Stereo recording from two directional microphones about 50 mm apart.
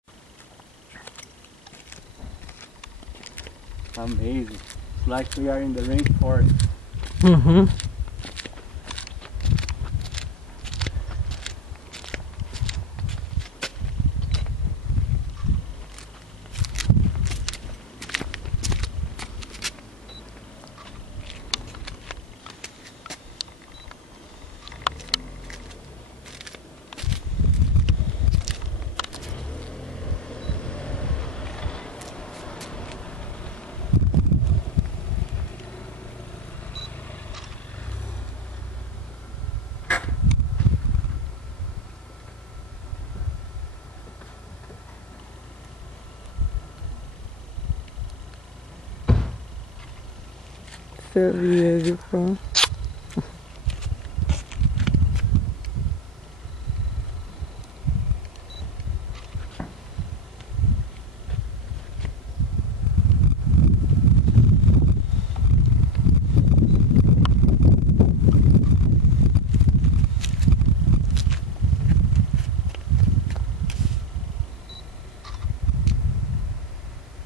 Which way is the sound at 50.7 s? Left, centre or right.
Centre.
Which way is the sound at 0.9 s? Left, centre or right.
Left.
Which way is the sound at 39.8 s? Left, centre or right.
Left.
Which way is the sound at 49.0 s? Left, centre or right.
Centre.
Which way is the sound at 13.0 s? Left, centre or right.
Centre.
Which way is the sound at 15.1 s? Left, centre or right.
Centre.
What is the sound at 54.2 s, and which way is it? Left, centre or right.
Horse, centre.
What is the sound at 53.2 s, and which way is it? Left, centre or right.
Horse, left.